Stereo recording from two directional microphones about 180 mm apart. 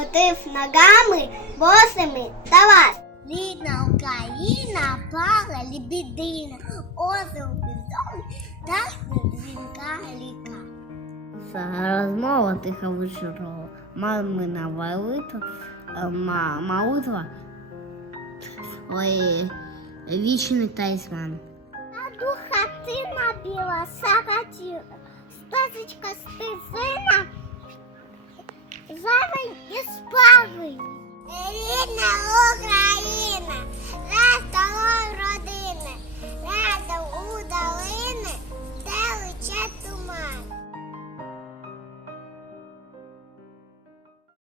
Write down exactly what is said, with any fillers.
Ходив ногами босими та вас. Рідна Україна, пала лебедина, озеро бездонне, так дзвінка ріка. Це розмова тиха вечорова, мамина молитва, молитва, ой, вічний талісман. А до хатина біла сагатіна, стежечка стезина, завень і спави. Рідна Україна, ресталон родини, рядом у долини, де личе туман.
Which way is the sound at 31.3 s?
10° right (ahead or behind).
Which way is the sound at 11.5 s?
5° left (ahead or behind).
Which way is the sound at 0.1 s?
10° left (ahead or behind).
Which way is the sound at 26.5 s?
30° left (ahead or behind).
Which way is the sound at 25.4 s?
30° left (ahead or behind).